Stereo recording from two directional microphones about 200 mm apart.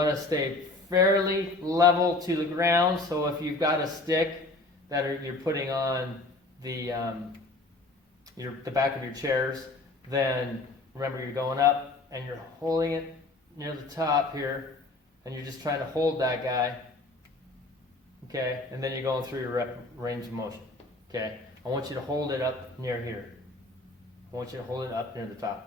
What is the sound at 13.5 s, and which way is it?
Speech, 15° right (ahead or behind).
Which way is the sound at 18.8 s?
15° right (ahead or behind).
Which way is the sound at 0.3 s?
20° right (ahead or behind).